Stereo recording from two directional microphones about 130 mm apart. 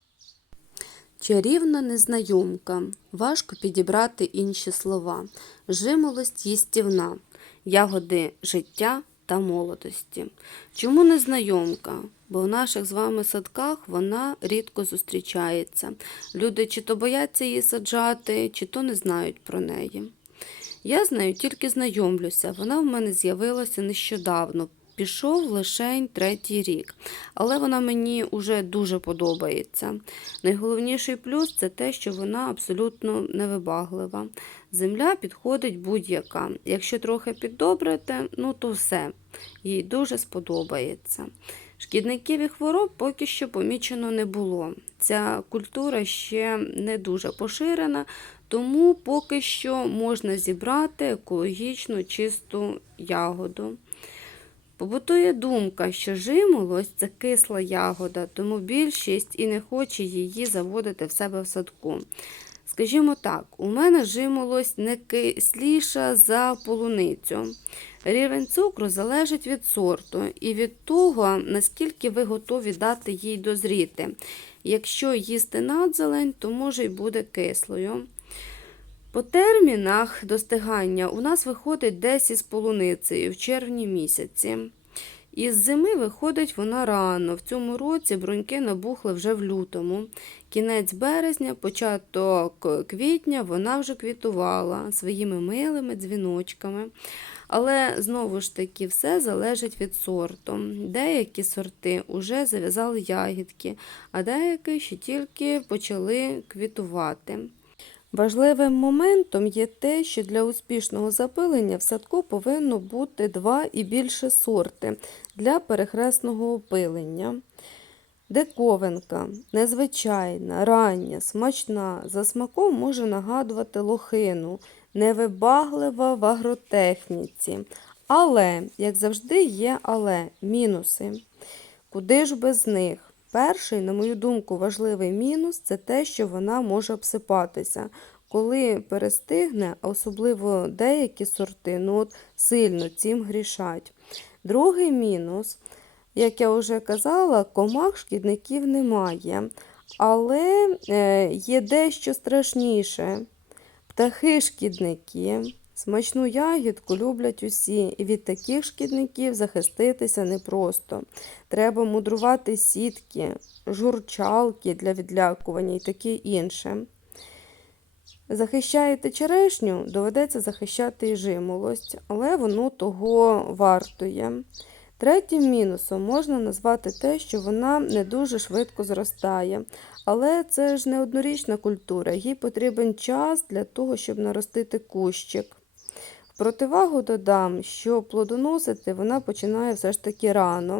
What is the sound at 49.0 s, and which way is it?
Speech, 20° left (ahead or behind).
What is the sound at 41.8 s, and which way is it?
Speech, 15° left (ahead or behind).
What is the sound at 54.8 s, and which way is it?
Speech, 15° left (ahead or behind).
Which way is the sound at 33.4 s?
25° left (ahead or behind).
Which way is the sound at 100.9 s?
30° left (ahead or behind).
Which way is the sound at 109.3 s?
30° left (ahead or behind).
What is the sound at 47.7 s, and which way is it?
Speech, 15° left (ahead or behind).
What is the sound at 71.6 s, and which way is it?
Speech, 25° left (ahead or behind).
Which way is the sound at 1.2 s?
20° left (ahead or behind).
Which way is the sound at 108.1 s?
40° left (ahead or behind).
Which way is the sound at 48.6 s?
5° left (ahead or behind).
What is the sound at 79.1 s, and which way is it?
Speech, 20° left (ahead or behind).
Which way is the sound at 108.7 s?
20° left (ahead or behind).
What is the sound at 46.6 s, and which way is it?
Speech, 5° left (ahead or behind).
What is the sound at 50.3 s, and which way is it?
Speech, 20° left (ahead or behind).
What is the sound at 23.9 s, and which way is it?
Speech, 30° left (ahead or behind).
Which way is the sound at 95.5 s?
30° left (ahead or behind).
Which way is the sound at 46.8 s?
20° left (ahead or behind).